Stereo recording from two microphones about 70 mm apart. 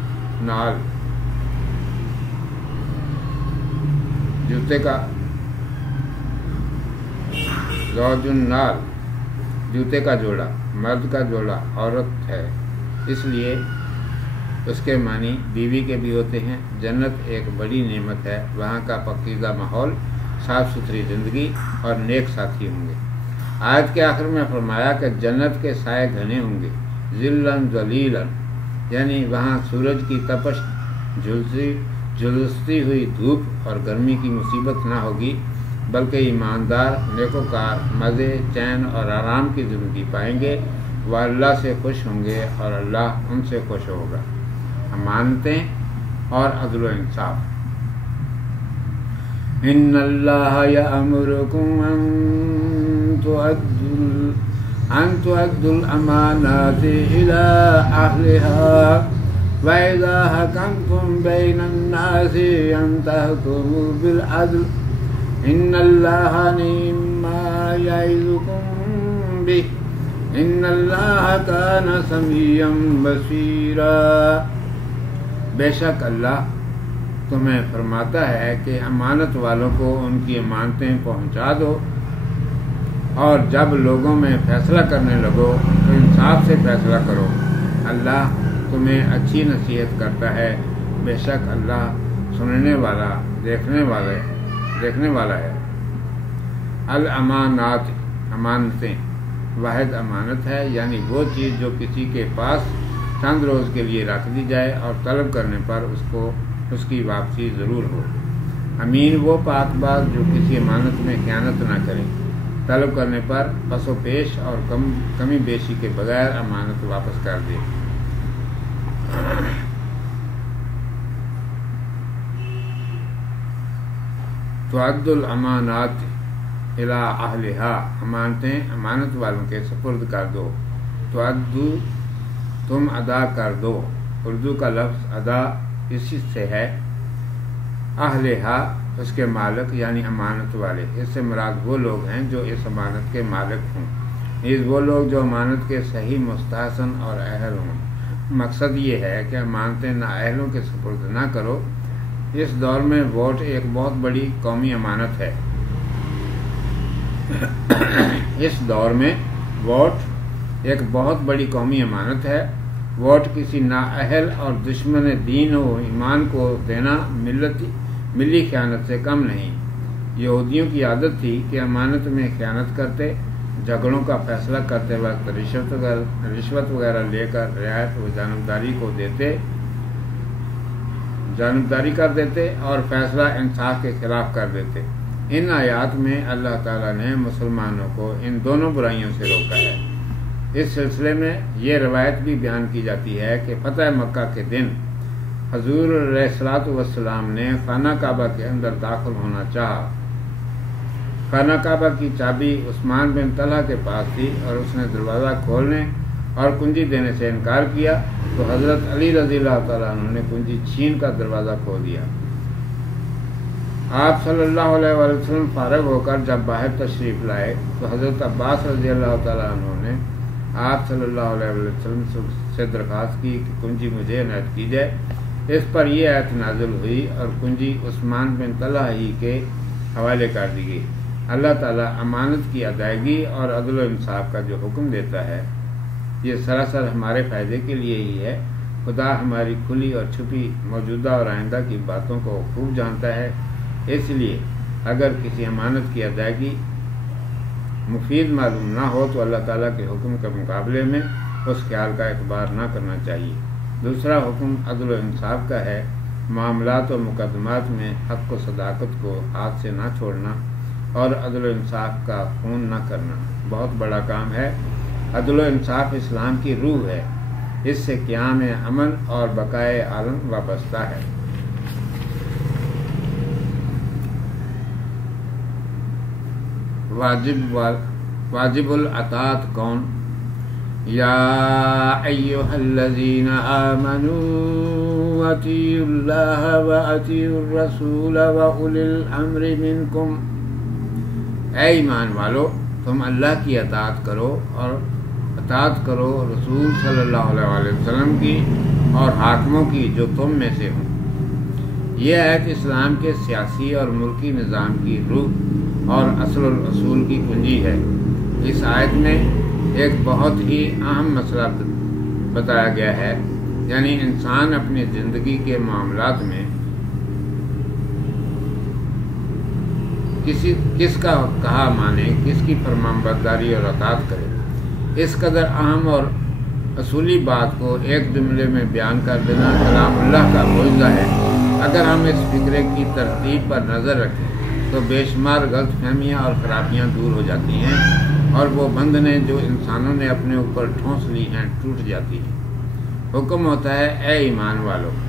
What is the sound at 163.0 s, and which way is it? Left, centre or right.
Speech, centre.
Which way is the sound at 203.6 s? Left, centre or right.
Centre.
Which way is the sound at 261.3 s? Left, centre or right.
Centre.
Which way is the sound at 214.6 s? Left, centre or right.
Left.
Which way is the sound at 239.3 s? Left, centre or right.
Centre.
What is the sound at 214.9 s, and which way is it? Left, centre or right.
A man's voice, centre.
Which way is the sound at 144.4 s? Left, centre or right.
Centre.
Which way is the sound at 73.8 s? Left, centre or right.
Centre.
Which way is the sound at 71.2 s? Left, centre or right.
Centre.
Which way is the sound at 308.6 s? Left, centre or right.
Centre.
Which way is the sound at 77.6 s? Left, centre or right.
Centre.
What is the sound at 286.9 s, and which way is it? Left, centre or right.
Mantra, centre.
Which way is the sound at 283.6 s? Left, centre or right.
Centre.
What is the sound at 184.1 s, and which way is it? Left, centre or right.
Speech, centre.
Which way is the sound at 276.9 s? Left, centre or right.
Centre.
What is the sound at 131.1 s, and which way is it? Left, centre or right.
Speech, centre.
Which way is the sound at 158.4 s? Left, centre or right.
Centre.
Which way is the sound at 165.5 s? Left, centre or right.
Centre.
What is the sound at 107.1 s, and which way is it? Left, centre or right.
Speech, centre.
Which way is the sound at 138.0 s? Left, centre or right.
Centre.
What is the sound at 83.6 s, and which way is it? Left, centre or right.
Speech, centre.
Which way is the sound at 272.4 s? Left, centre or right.
Centre.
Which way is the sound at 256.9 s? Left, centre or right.
Centre.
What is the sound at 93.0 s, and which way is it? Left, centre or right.
Speech, centre.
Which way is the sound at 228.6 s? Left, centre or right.
Centre.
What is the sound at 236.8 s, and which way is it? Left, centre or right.
Speech, centre.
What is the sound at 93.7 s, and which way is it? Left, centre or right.
A man's voice, centre.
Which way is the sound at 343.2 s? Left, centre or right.
Centre.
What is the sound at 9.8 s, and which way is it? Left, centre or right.
Speech, centre.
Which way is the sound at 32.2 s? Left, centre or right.
Centre.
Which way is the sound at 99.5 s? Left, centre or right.
Centre.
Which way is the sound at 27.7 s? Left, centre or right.
Centre.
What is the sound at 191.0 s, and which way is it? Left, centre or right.
Speech, centre.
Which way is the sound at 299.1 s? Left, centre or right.
Centre.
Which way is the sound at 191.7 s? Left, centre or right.
Centre.